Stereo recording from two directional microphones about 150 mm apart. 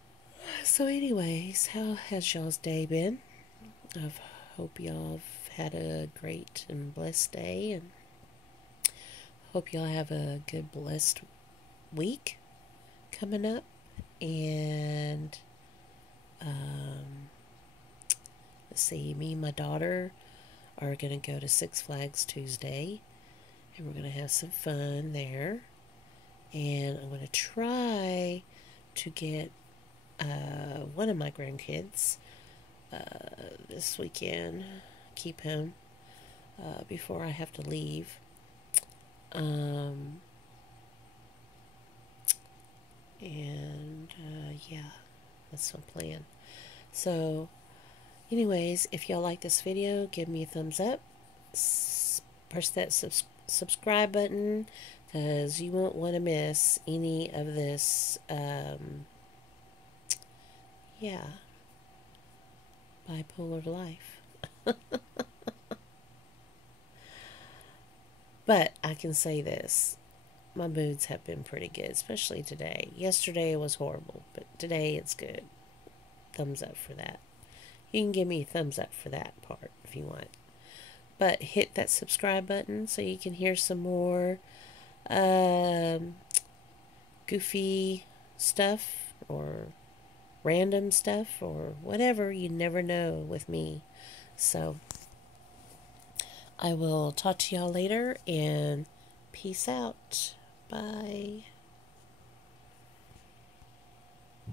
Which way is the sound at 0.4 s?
20° left (ahead or behind).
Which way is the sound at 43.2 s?
25° left (ahead or behind).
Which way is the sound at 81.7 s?
35° left (ahead or behind).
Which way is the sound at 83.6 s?
35° left (ahead or behind).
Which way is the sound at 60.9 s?
25° left (ahead or behind).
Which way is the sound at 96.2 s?
25° left (ahead or behind).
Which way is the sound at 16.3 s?
30° left (ahead or behind).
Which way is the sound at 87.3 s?
25° left (ahead or behind).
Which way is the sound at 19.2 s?
25° left (ahead or behind).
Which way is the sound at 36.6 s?
35° left (ahead or behind).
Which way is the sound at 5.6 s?
30° left (ahead or behind).